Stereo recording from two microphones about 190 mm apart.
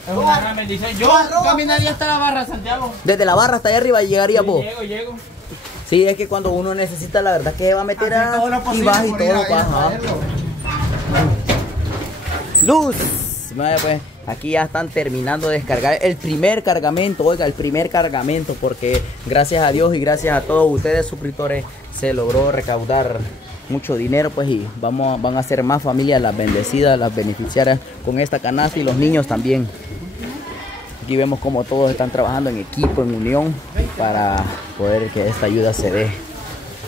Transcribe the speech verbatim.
Es una gran bendición. Yo caminaría hasta la barra, Santiago. Desde la barra hasta allá arriba llegaría vos. Sí, llego, llego. Sí, es que cuando uno necesita, la verdad que se va a meter a y baja y todo baja. Luz. Pues aquí ya están terminando de descargar el primer cargamento, oiga, el primer cargamento, porque gracias a Dios y gracias a todos ustedes suscriptores se logró recaudar mucho dinero, pues, y vamos, van a ser más familias las bendecidas, las beneficiarias con esta canasta, y los niños también. Aquí vemos como todos están trabajando en equipo, en unión, para poder que esta ayuda se dé.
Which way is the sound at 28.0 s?
40° left (ahead or behind).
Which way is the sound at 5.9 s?
25° left (ahead or behind).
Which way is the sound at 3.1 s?
20° left (ahead or behind).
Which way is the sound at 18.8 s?
30° left (ahead or behind).